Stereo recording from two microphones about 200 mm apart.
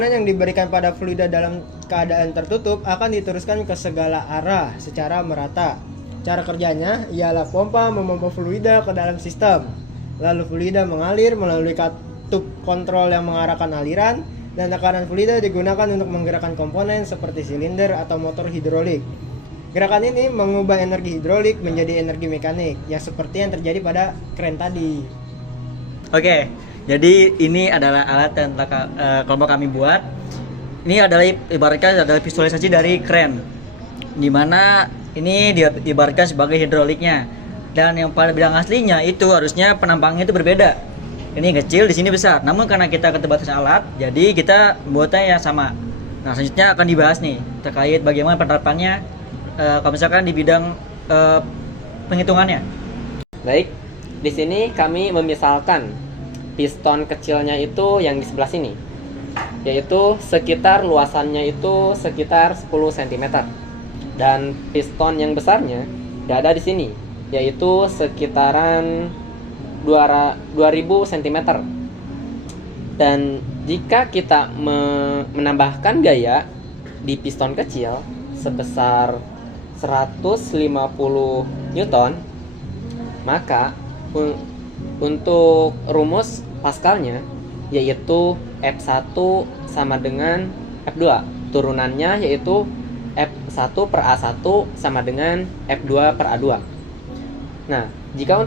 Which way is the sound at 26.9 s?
75° left (ahead or behind).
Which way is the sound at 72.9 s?
35° left (ahead or behind).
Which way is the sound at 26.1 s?
60° left (ahead or behind).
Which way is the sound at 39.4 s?
80° left.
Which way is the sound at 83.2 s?
35° left (ahead or behind).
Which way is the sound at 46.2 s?
75° left (ahead or behind).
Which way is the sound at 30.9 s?
65° left (ahead or behind).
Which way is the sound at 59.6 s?
40° left (ahead or behind).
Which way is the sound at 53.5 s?
40° left (ahead or behind).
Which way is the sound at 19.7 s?
40° left (ahead or behind).